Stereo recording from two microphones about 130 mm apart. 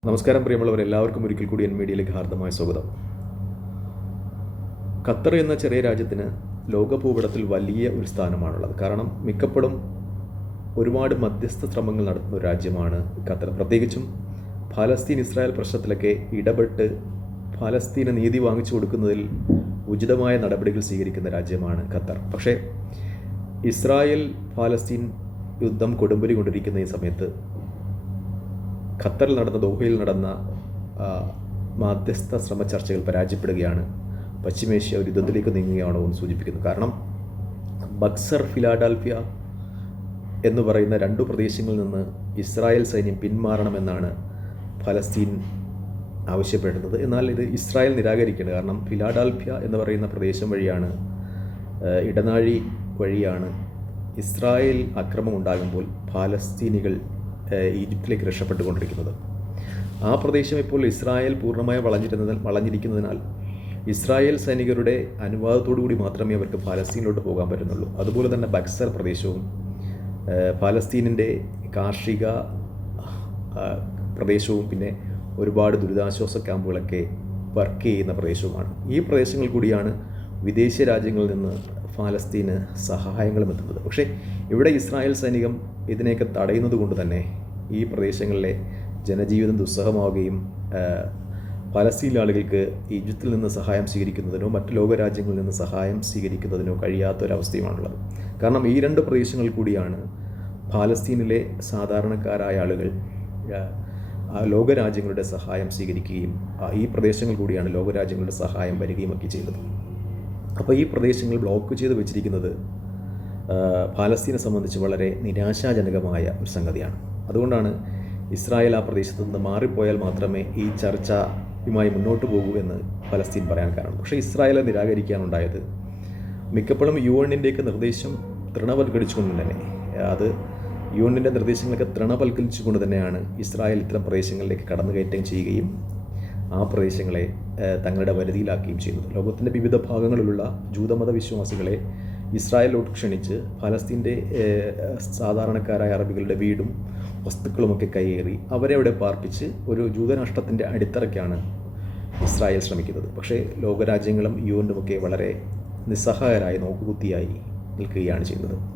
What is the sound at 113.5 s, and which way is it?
Speech, 10° right (ahead or behind).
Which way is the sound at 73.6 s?
10° right (ahead or behind).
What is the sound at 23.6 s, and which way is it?
Speech, 10° right (ahead or behind).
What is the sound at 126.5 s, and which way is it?
Speech, 10° right (ahead or behind).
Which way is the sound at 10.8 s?
5° right (ahead or behind).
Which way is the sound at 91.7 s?
15° right (ahead or behind).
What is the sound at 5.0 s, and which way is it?
Speech, 5° right (ahead or behind).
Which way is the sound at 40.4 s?
10° right (ahead or behind).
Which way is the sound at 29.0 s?
10° right (ahead or behind).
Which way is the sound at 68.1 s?
10° right (ahead or behind).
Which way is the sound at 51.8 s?
10° right (ahead or behind).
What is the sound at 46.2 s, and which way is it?
Speech, 10° right (ahead or behind).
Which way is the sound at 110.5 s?
10° right (ahead or behind).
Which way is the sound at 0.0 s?
5° right (ahead or behind).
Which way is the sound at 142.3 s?
10° right (ahead or behind).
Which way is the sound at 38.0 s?
10° right (ahead or behind).